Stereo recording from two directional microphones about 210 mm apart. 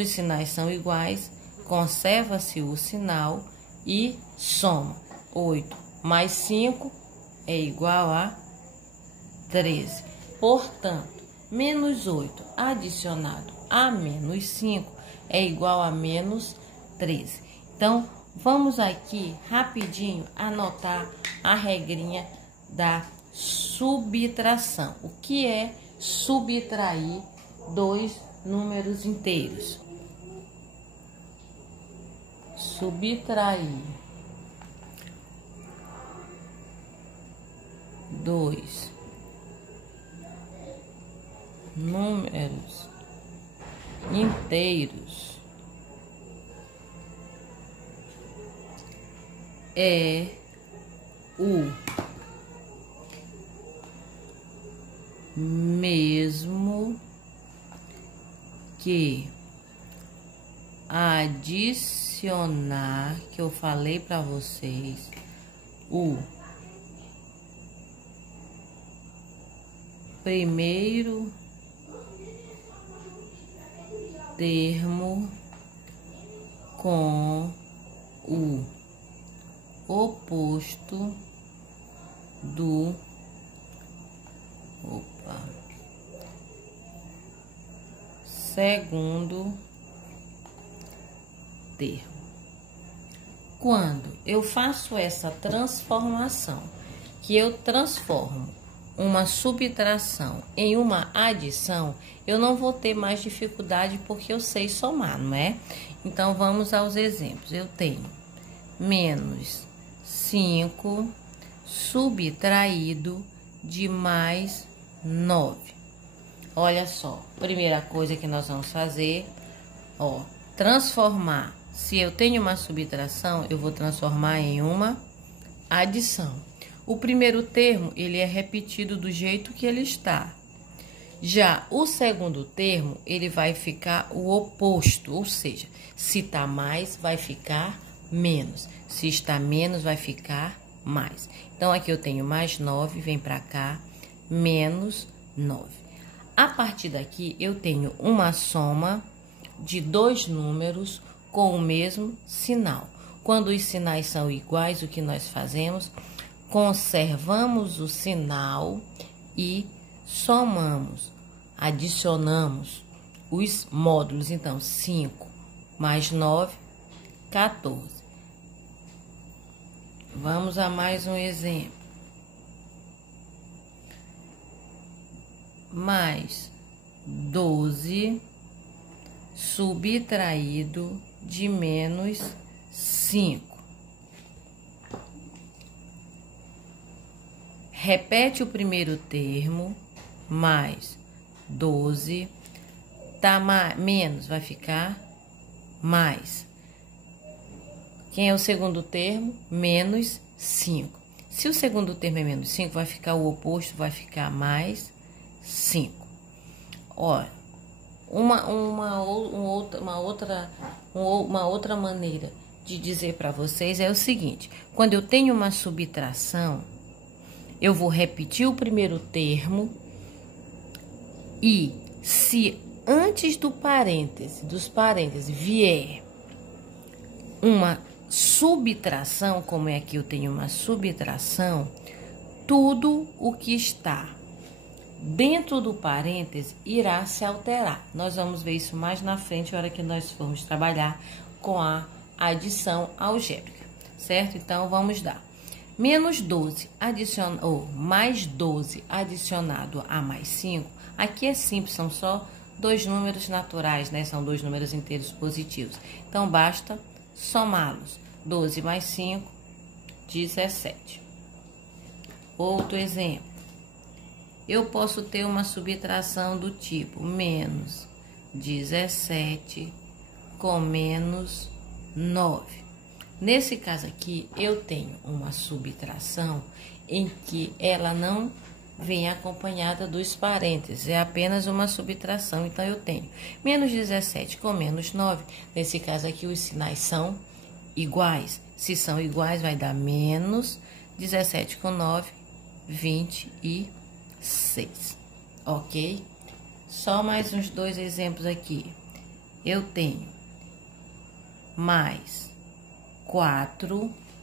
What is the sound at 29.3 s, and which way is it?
Speech, 30° right (ahead or behind).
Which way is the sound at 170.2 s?
30° right (ahead or behind).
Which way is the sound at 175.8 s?
45° right (ahead or behind).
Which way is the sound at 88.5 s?
35° right (ahead or behind).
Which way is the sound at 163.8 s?
30° right (ahead or behind).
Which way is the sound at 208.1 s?
40° right (ahead or behind).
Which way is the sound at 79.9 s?
45° right (ahead or behind).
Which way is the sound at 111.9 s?
50° right (ahead or behind).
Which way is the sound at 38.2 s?
45° right (ahead or behind).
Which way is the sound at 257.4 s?
35° right (ahead or behind).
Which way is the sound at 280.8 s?
40° right (ahead or behind).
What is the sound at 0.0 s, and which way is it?
A woman's voice, 35° right (ahead or behind).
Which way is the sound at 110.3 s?
50° right (ahead or behind).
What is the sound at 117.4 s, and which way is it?
Speech, 25° right (ahead or behind).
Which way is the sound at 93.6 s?
45° right (ahead or behind).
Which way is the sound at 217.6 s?
45° right (ahead or behind).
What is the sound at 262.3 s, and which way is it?
Speech, 35° right (ahead or behind).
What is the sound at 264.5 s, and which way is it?
Speech, 45° right (ahead or behind).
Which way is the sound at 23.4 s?
30° right (ahead or behind).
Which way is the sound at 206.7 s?
40° right (ahead or behind).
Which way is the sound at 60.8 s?
40° right (ahead or behind).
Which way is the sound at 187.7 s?
35° right (ahead or behind).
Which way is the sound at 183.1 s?
40° right (ahead or behind).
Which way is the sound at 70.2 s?
40° right (ahead or behind).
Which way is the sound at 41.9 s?
30° right (ahead or behind).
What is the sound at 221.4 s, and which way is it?
Speech, 40° right (ahead or behind).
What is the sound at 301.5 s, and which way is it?
Speech, 40° right (ahead or behind).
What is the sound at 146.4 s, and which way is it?
A woman's voice, 35° right (ahead or behind).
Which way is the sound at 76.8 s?
45° right (ahead or behind).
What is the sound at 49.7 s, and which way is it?
A woman's voice, 45° right (ahead or behind).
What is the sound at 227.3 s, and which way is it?
A woman's voice, 40° right (ahead or behind).